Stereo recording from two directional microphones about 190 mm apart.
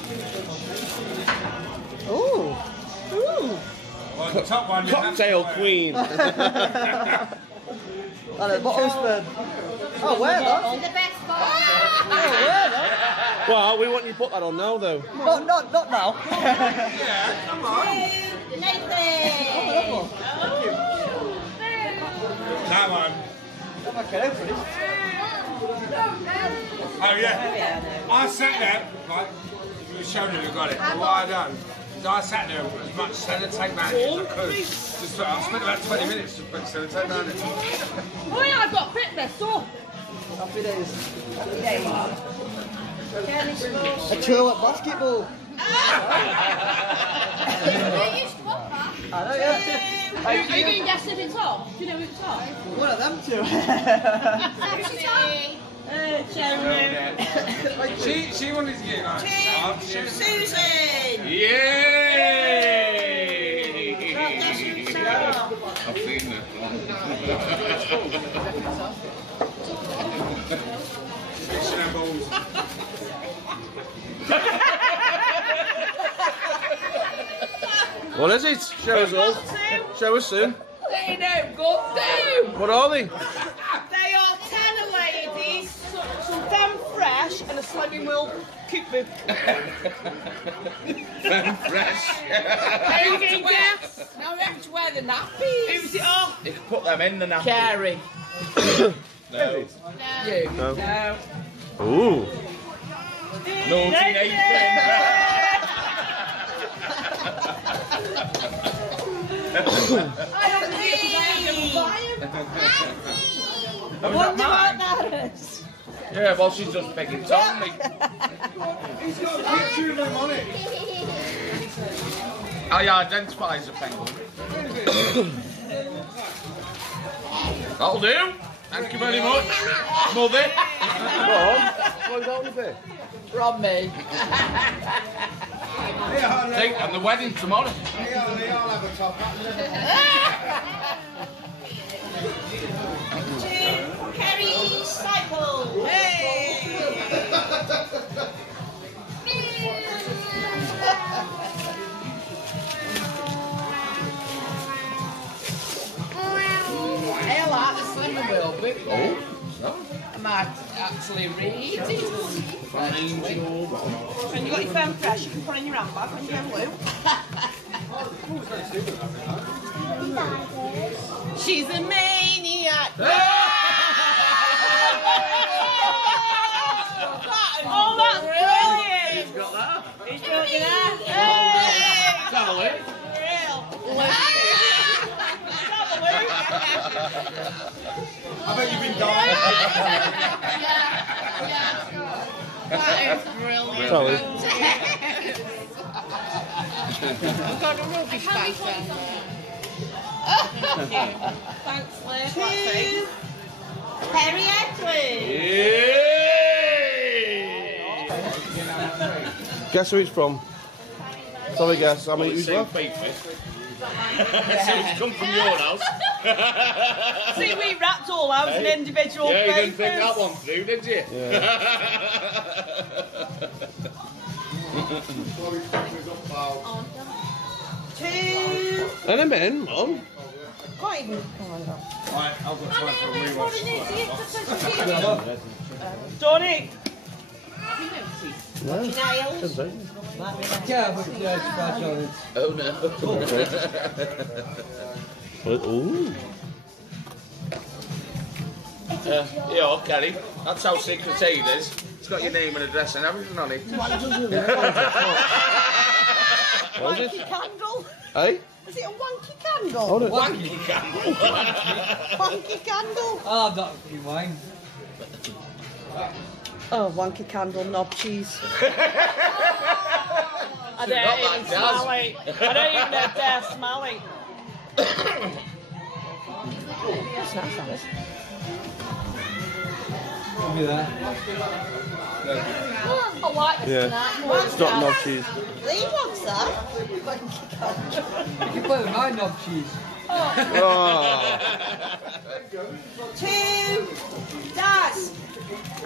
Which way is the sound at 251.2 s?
25° right (ahead or behind).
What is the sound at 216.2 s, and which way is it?
Speech, 40° right (ahead or behind).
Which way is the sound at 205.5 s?
35° right (ahead or behind).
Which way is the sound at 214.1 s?
40° right (ahead or behind).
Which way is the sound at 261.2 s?
40° right (ahead or behind).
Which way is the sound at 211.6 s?
20° left (ahead or behind).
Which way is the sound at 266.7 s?
Centre (ahead or behind).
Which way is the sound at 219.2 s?
40° right (ahead or behind).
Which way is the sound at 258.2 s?
25° left (ahead or behind).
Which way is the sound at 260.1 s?
30° right (ahead or behind).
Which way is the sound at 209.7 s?
20° left (ahead or behind).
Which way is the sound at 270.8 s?
5° left (ahead or behind).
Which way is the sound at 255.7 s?
45° right (ahead or behind).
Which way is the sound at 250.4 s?
30° right (ahead or behind).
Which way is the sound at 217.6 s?
Centre (ahead or behind).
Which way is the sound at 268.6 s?
15° right (ahead or behind).